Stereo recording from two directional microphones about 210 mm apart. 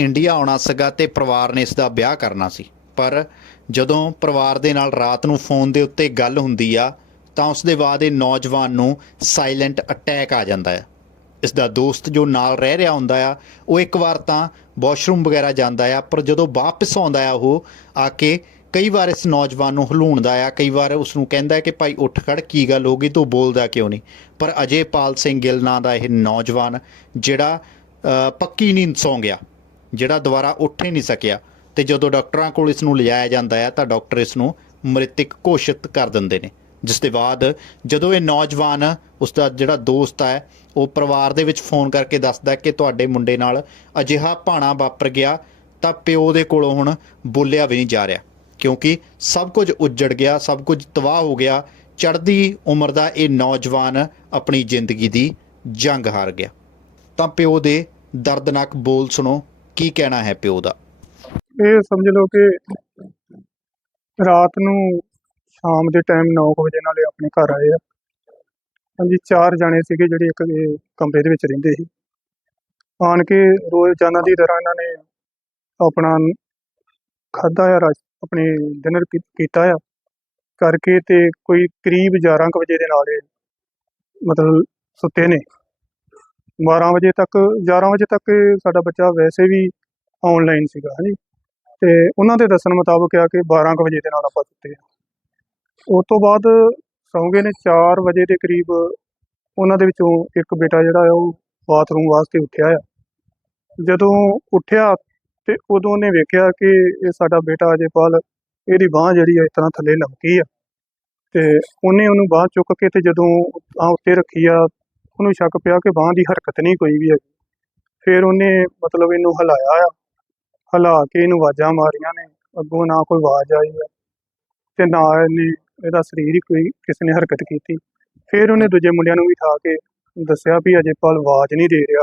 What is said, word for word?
India ਆਉਣਾ ਸੀਗਾ ਤੇ ਪਰਿਵਾਰ ਨੇ ਇਸ ਦਾ ਵਿਆਹ ਕਰਨਾ ਸੀ। ਪਰ ਜਦੋਂ ਪਰਿਵਾਰ ਦੇ ਨਾਲ ਰਾਤ ਨੂੰ ਫੋਨ ਦੇ ਉੱਤੇ ਗੱਲ ਹੁੰਦੀ ਆ ਤਾਂ ਉਸ ਦੇ ਬਾਅਦ ਇਹ ਨੌਜਵਾਨ ਨੂੰ ਸਾਇਲੈਂਟ ਅਟੈਕ ਆ ਜਾਂਦਾ ਹੈ। ਇਸ ਦਾ ਦੋਸਤ ਜੋ ਨਾਲ ਰਹਿ ਰਿਹਾ ਹੁੰਦਾ ਆ ਉਹ ਇੱਕ ਵਾਰ ਤਾਂ ਵਾਸ਼ਰੂਮ ਵਗੈਰਾ ਜਾਂਦਾ ਆ, ਪਰ ਜਦੋਂ ਵਾਪਸ ਆਉਂਦਾ ਆ ਉਹ ਆ ਕੇ ਕਈ ਵਾਰ ਇਸ ਨੌਜਵਾਨ ਨੂੰ ਹਲੂਣਦਾ ਆ, ਕਈ ਵਾਰ ਉਸ ਨੂੰ ਕਹਿੰਦਾ ਕਿ ਭਾਈ ਉੱਠ ਖੜ, ਕੀ ਗੱਲ ਹੋ ਗਈ, ਤੂੰ ਬੋਲਦਾ ਕਿਉਂ ਨਹੀਂ। ਪਰ ਅਜੇਪਾਲ ਸਿੰਘ ਗਿੱਲ ਨਾਂ ਦਾ ਇਹ ਨੌਜਵਾਨ ਜਿਹੜਾ ਪੱਕੀ ਨੀਂਦ ਸੌਂ ਗਿਆ, ਜਿਹੜਾ ਦੁਬਾਰਾ ਉੱਠ ਹੀ ਨਹੀਂ ਸਕਿਆ, ਤੇ ਜਦੋਂ ਡਾਕਟਰਾਂ ਕੋਲ ਇਸ ਨੂੰ ਲਿਜਾਇਆ ਜਾਂਦਾ ਆ ਤਾਂ ਡਾਕਟਰ ਇਸ ਨੂੰ ਮ੍ਰਿਤਕ ਘੋਸ਼ਿਤ ਕਰ ਦਿੰਦੇ ਨੇ। ਜਿਸ ਦੇ ਬਾਅਦ ਜਦੋਂ ਇਹ ਨੌਜਵਾਨ, ਉਸ ਦਾ ਜਿਹੜਾ ਦੋਸਤ ਹੈ, ਉਹ ਪਰਿਵਾਰ ਦੇ ਵਿੱਚ ਫੋਨ ਕਰਕੇ ਦੱਸਦਾ ਕਿ ਤੁਹਾਡੇ ਮੁੰਡੇ ਨਾਲ ਅਜਿਹਾ ਭਾਣਾ ਵਾਪਰ ਗਿਆ, ਤਾਂ ਪਿਓ ਦੇ ਕੋਲੋਂ ਹੁਣ ਬੋਲਿਆ ਵੀ ਨਹੀਂ ਜਾ ਰਿਹਾ, ਕਿਉਂਕਿ ਸਭ ਕੁਝ ਉੱਜੜ ਗਿਆ, ਸਭ ਕੁਝ ਤਬਾਹ ਹੋ ਗਿਆ। ਚੜ੍ਹਦੀ ਉਮਰ ਦਾ ਇਹ ਨੌਜਵਾਨ ਆਪਣੀ ਜ਼ਿੰਦਗੀ ਦੀ ਜੰਗ ਹਾਰ ਗਿਆ। ਤਾਂ ਪਿਓ ਦੇ ਦਰਦਨਾਕ ਬੋਲ ਸੁਣੋ, ਕੀ ਕਹਿਣਾ ਹੈ ਪਿਓ ਦਾ। ਇਹ ਸਮਝ ਲਓ ਕਿ ਰਾਤ ਨੂੰ ਸ਼ਾਮ ਦੇ ਟਾਈਮ ਨੌ ਵਜੇ ਨਾਲੇ ਆਪਣੇ ਘਰ ਆਏ ਆ। ਹਾਂਜੀ, ਚਾਰ ਜਾਣੇ ਸੀਗੇ ਜਿਹੜੇ ਇੱਕ ਕਮਰੇ ਦੇ ਵਿੱਚ ਰਹਿੰਦੇ ਸੀ। ਆਣ ਕੇ ਰੋਜ਼ਾਨਾ ਦੀ ਤਰ੍ਹਾਂ ਇਹਨਾਂ ਨੇ ਆਪਣਾ ਖਾਧਾ ਆ, ਆਪਣੇ ਡਿਨਰ ਕੀਤਾ ਆ ਕਰਕੇ, ਤੇ ਕੋਈ ਕਰੀਬ ਗਿਆਰਾਂ ਕੁ ਵਜੇ ਦੇ ਨਾਲ ਮਤਲਬ ਸੁੱਤੇ ਨੇ। ਬਾਰਾਂ ਵਜੇ ਤੱਕ ਗਿਆਰਾਂ ਵਜੇ ਤੱਕ ਸਾਡਾ ਬੱਚਾ ਵੈਸੇ ਵੀ ਆਨਲਾਈਨ ਸੀਗਾ। ਹਾਂਜੀ, ਤੇ ਉਹਨਾਂ ਦੇ ਦੱਸਣ ਮੁਤਾਬਕ ਆ ਕਿ ਬਾਰਾਂ ਕੁ ਵਜੇ ਦੇ ਨਾਲ ਆਪਾਂ ਸੁੱਤੇ ਆ। ਉਸ ਤੋਂ ਬਾਅਦ ਸੌਂ ਗਏ ਨੇ। ਚਾਰ ਵਜੇ ਦੇ ਕਰੀਬ ਉਹਨਾਂ ਦੇ ਵਿੱਚੋਂ ਇੱਕ ਬੇਟਾ ਜਿਹੜਾ ਆ ਉਹ ਬਾਥਰੂਮ ਵਾਸਤੇ ਉੱਠਿਆ ਆ। ਜਦੋਂ ਉੱਠਿਆ ਤੇ ਉਦੋਂ ਉਹਨੇ ਵੇਖਿਆ ਕਿ ਇਹ ਸਾਡਾ ਬੇਟਾ ਅਜੇਪਾਲ, ਇਹਦੀ ਬਾਂਹ ਜਿਹੜੀ ਆ ਇਸ ਤਰ੍ਹਾਂ ਥੱਲੇ ਲਮਕੀ ਆ, ਤੇ ਉਹਨੇ ਉਹਨੂੰ ਬਾਂਹ ਚੁੱਕ ਕੇ ਤੇ ਜਦੋਂ ਬਾਂਹ ਉੱਤੇ ਰੱਖੀ ਆ, ਉਹਨੂੰ ਸ਼ੱਕ ਪਿਆ ਕਿ ਬਾਂਹ ਦੀ ਹਰਕਤ ਨਹੀਂ ਕੋਈ ਵੀ ਹੈਗੀ। ਫਿਰ ਉਹਨੇ ਮਤਲਬ ਇਹਨੂੰ ਹਿਲਾਇਆ ਆ, ਹਿਲਾ ਕੇ ਇਹਨੂੰ ਆਵਾਜ਼ਾਂ ਮਾਰੀਆਂ ਨੇ, ਅੱਗੋਂ ਨਾ ਕੋਈ ਆਵਾਜ਼ ਆਈ ਆ ਤੇ ਨਾ ਇਹਨੇ ਇਹਦਾ ਸਰੀਰ ਹੀ ਕੋਈ ਕਿਸੇ ਨੇ ਹਰਕਤ ਕੀਤੀ। ਫਿਰ ਉਹਨੇ ਦੂਜੇ ਮੁੰਡਿਆਂ ਨੂੰ ਵੀ ਉਠਾ ਕੇ ਦੱਸਿਆ ਵੀ ਅਜੇਪਾਲ ਆਵਾਜ਼ ਨਹੀਂ ਦੇ ਰਿਹਾ।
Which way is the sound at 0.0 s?
45° left (ahead or behind).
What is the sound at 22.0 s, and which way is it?
Speech, 40° left (ahead or behind).